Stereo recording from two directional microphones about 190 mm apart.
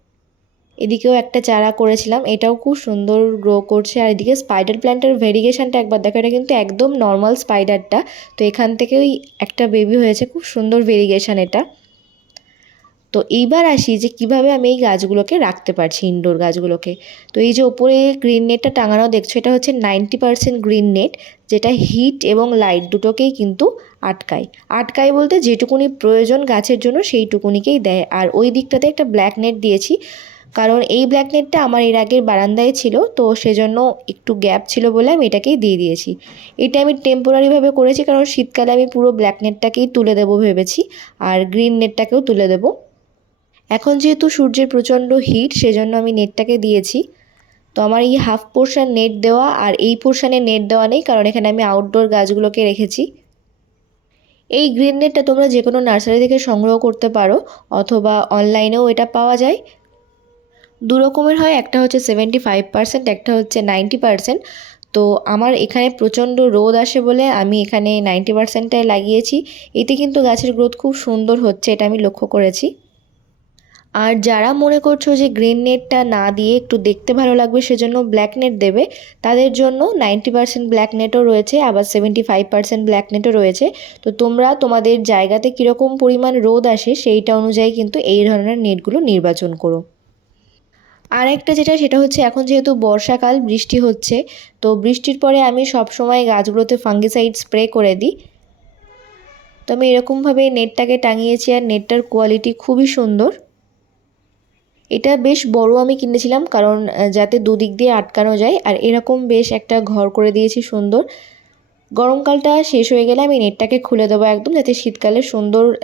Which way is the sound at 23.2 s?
40° right (ahead or behind).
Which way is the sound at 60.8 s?
45° right (ahead or behind).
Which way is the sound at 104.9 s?
35° right (ahead or behind).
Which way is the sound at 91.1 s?
45° right (ahead or behind).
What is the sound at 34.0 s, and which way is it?
Speech, 45° right (ahead or behind).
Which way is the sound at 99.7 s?
35° right (ahead or behind).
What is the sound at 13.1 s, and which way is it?
Speech, 40° right (ahead or behind).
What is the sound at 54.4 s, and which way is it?
Speech, 45° right (ahead or behind).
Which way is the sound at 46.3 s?
45° right (ahead or behind).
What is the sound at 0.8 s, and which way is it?
Speech, 40° right (ahead or behind).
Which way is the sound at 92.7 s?
40° right (ahead or behind).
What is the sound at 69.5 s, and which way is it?
Speech, 40° right (ahead or behind).